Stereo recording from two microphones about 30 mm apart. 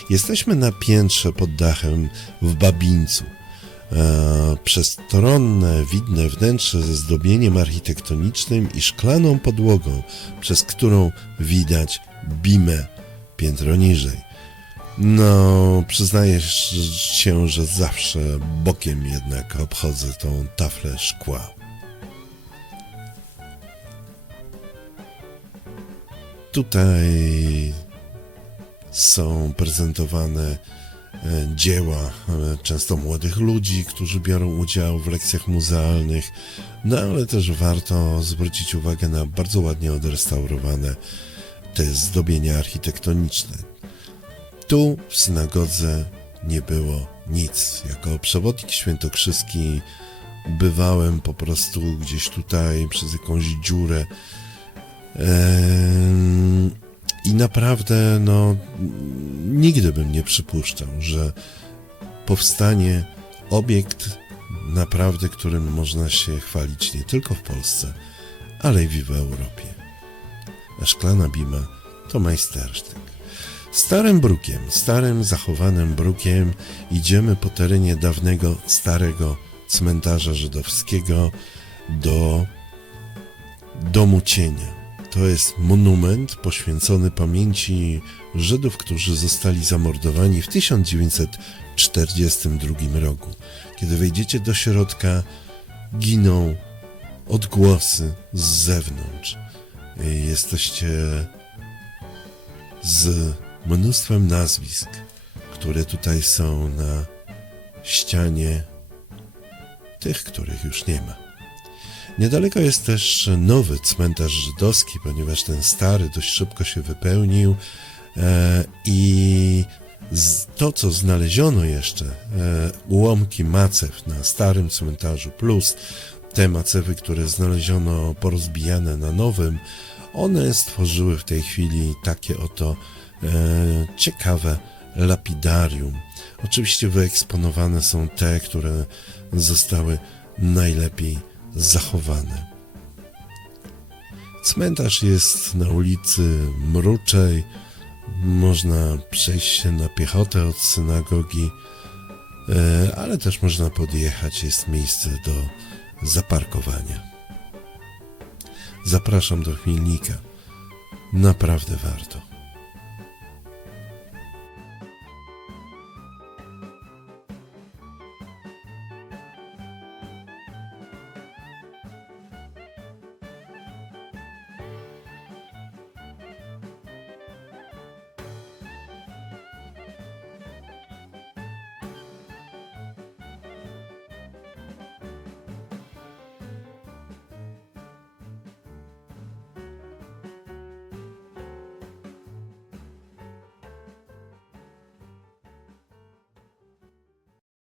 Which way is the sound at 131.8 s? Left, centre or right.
Right.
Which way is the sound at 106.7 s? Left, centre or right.
Centre.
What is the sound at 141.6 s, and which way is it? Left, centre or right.
Speech, centre.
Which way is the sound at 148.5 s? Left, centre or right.
Right.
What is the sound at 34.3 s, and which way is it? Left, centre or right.
Speech, centre.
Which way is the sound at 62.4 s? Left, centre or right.
Centre.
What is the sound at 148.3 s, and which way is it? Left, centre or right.
Speech, centre.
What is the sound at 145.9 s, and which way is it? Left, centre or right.
Speech, right.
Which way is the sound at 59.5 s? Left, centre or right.
Centre.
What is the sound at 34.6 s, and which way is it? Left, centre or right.
Speech, right.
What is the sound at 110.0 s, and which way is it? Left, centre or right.
Speech, centre.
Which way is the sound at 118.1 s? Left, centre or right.
Right.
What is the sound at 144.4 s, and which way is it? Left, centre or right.
Speech, centre.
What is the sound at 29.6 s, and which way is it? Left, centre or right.
Speech, centre.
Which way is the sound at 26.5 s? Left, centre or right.
Centre.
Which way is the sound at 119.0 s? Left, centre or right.
Centre.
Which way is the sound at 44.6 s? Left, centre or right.
Centre.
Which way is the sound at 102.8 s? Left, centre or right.
Right.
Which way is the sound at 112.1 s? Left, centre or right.
Centre.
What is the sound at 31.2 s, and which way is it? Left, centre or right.
Speech, centre.